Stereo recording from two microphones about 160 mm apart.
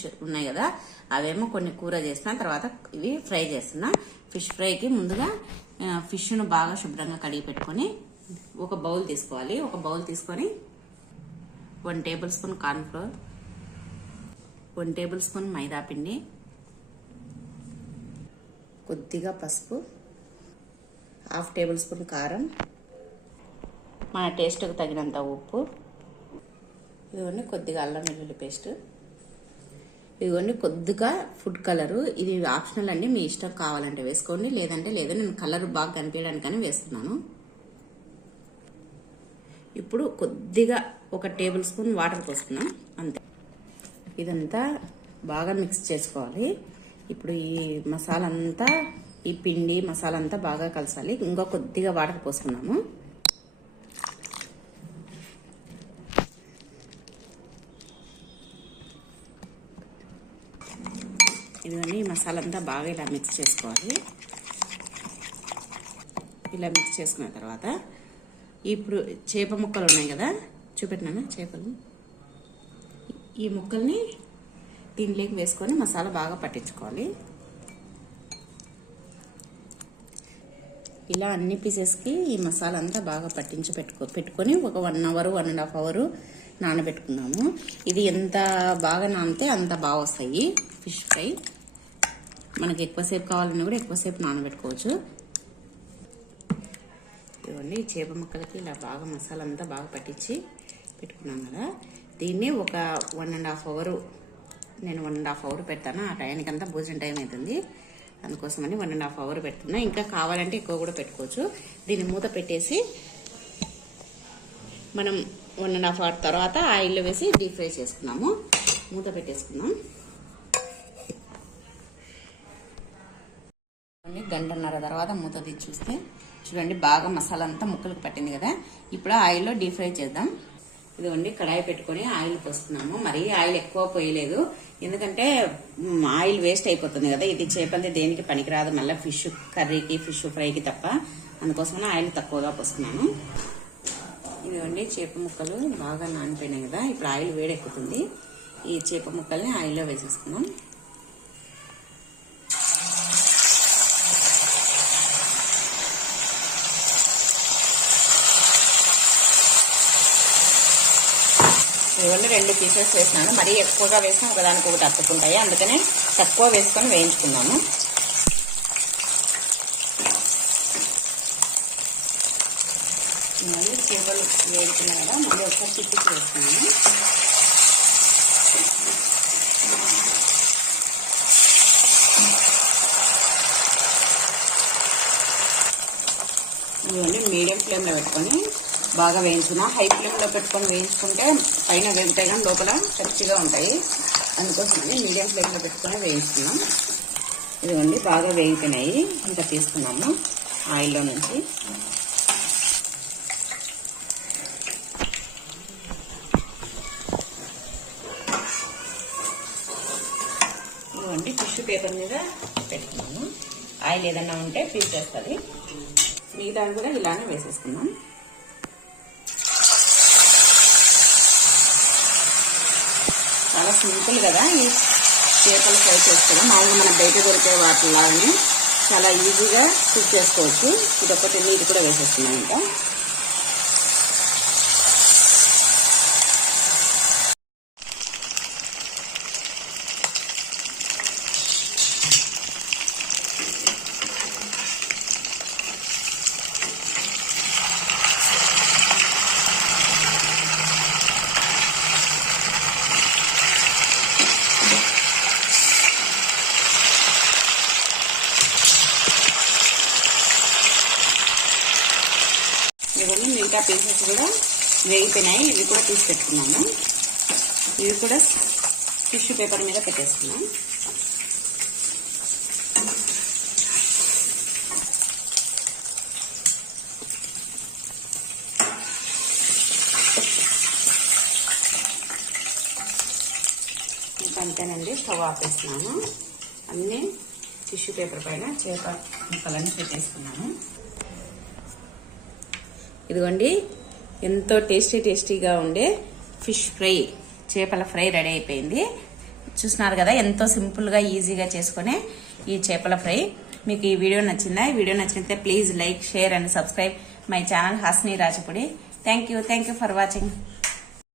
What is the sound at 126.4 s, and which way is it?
A woman's voice, 35° left (ahead or behind).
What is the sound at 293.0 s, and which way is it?
A woman's voice, 5° left (ahead or behind).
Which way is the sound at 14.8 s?
10° right (ahead or behind).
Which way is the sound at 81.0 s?
35° right (ahead or behind).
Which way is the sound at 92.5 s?
35° right (ahead or behind).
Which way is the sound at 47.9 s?
25° right (ahead or behind).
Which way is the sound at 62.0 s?
Centre (ahead or behind).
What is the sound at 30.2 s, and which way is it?
A woman's voice, 15° right (ahead or behind).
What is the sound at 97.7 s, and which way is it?
A woman's voice, 10° right (ahead or behind).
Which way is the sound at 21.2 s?
25° right (ahead or behind).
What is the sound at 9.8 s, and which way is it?
A woman's voice, 25° right (ahead or behind).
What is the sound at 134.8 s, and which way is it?
A woman's voice, 55° right (ahead or behind).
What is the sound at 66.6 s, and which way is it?
Speech, 10° right (ahead or behind).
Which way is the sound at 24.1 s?
Centre (ahead or behind).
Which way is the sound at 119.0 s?
40° left (ahead or behind).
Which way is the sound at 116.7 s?
30° left (ahead or behind).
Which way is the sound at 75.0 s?
30° right (ahead or behind).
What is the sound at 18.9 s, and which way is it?
A woman's voice, 20° right (ahead or behind).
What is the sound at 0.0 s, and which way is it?
A woman's voice, 25° right (ahead or behind).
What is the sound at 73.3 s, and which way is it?
A woman's voice, 40° right (ahead or behind).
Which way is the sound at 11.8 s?
5° right (ahead or behind).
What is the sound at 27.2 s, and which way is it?
A woman's voice, 10° right (ahead or behind).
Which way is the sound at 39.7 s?
Centre (ahead or behind).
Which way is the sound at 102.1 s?
10° right (ahead or behind).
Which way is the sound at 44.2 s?
20° right (ahead or behind).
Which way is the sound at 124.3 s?
35° left (ahead or behind).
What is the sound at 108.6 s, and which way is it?
A woman's voice, 10° right (ahead or behind).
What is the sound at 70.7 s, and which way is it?
Speech, 10° right (ahead or behind).